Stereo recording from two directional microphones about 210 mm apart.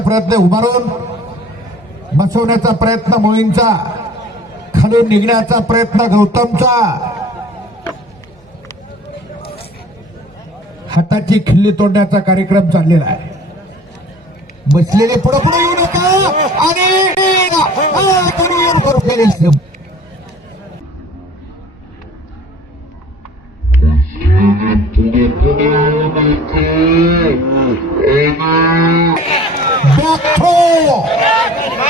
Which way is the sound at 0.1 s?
15° right (ahead or behind).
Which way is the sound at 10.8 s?
20° right (ahead or behind).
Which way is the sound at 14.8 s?
15° right (ahead or behind).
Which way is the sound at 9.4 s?
25° left (ahead or behind).